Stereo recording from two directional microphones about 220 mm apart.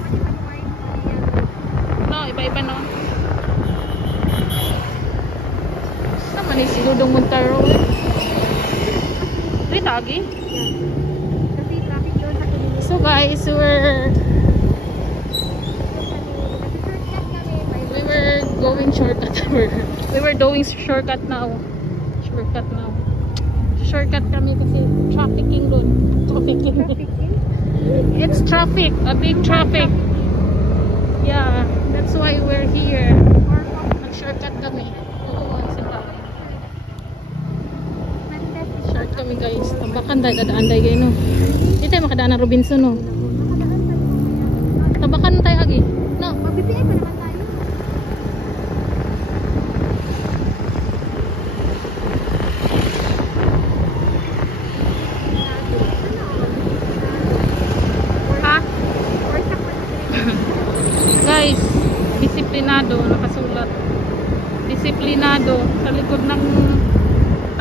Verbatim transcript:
No, iba-iba no. Naman ni si Dudong Montaro. Ito tagi? Kasi traffic doon sa community. So guys, we're we were going shortcut. We were doing shortcut now. Shortcut now. Shortcut kami kasi trafficking doon. Trafficking. Trafficking? It's traffic. A big traffic. Yeah. That's why we're here. Nag-shortcut kami. Oo, simbahan. Short kami guys. Tambakan dahil dadaan dahil kayo no. Hindi tayo makadaan ng Robinson no. Tambakan tayo lagi. No. Mag-B P I pa naman tayo. Ha? Guys, disiplinado, nakasulat. Disiplinado sa likod ng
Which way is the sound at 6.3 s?
10° left (ahead or behind).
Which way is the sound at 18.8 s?
20° left (ahead or behind).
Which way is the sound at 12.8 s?
10° left (ahead or behind).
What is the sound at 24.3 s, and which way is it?
Speech, 20° right (ahead or behind).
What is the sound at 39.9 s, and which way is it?
Speech, 25° left (ahead or behind).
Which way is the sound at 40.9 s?
45° left (ahead or behind).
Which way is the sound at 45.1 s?
20° left (ahead or behind).